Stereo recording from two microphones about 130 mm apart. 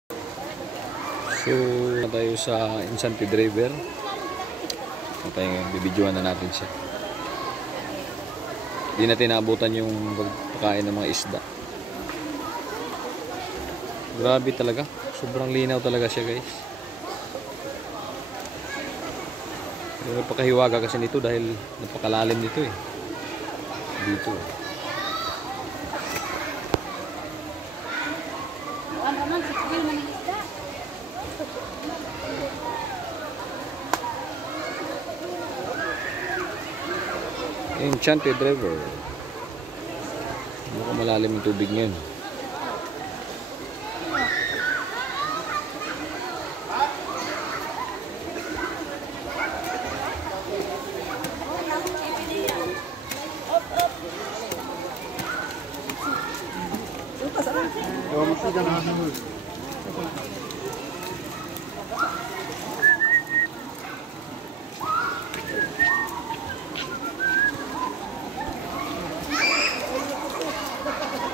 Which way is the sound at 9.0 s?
15° right (ahead or behind).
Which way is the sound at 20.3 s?
Centre (ahead or behind).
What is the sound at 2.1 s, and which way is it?
Speech, 5° right (ahead or behind).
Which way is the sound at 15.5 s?
10° right (ahead or behind).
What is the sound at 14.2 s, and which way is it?
Speech, centre (ahead or behind).